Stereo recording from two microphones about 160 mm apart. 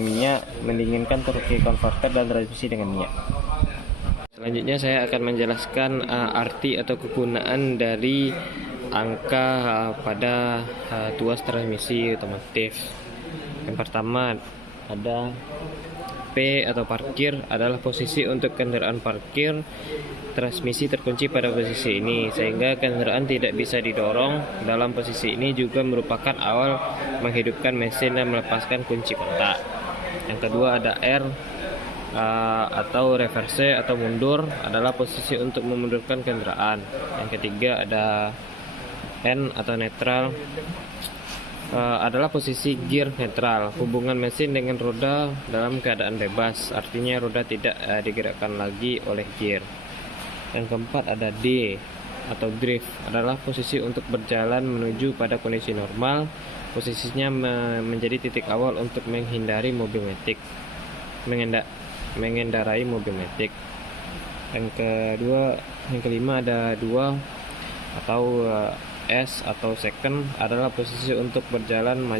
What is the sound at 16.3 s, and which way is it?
Speech, 50° right (ahead or behind).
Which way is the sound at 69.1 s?
50° right (ahead or behind).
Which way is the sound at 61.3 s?
45° right (ahead or behind).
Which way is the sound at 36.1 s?
45° right (ahead or behind).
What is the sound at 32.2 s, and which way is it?
A man's voice, 40° right (ahead or behind).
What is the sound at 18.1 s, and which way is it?
A man's voice, 50° right (ahead or behind).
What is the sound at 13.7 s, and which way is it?
Speech, 45° right (ahead or behind).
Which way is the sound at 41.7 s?
40° right (ahead or behind).